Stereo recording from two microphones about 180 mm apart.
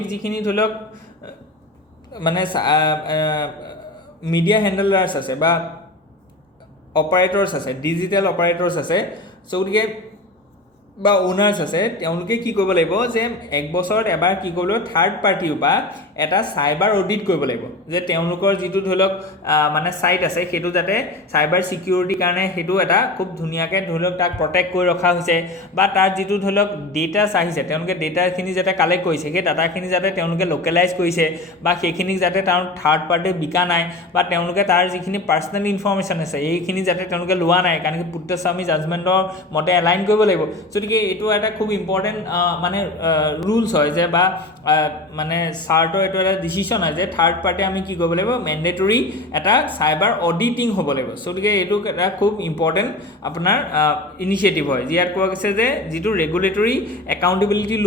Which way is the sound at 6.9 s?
20° left (ahead or behind).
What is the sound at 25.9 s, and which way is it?
Speech, 15° left (ahead or behind).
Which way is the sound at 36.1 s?
60° left (ahead or behind).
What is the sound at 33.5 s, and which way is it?
Speech, 15° left (ahead or behind).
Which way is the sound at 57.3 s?
20° left (ahead or behind).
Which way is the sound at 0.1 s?
65° left (ahead or behind).